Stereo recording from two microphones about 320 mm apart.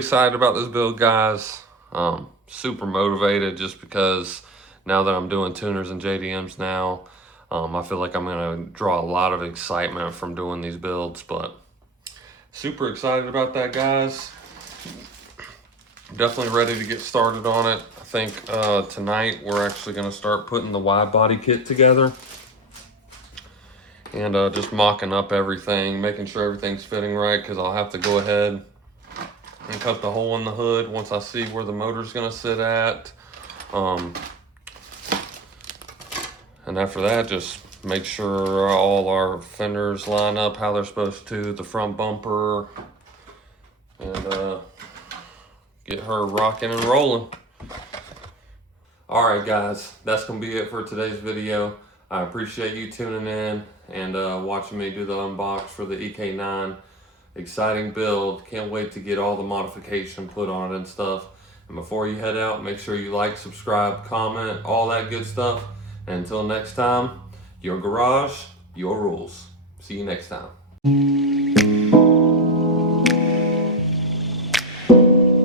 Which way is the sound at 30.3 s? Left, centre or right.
Centre.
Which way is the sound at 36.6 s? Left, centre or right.
Centre.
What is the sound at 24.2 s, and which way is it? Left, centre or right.
Speech, centre.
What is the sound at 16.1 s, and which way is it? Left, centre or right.
Speech, centre.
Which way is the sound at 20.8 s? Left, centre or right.
Centre.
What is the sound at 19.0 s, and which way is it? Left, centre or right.
Speech, centre.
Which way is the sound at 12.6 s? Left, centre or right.
Centre.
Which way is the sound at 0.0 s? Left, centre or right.
Centre.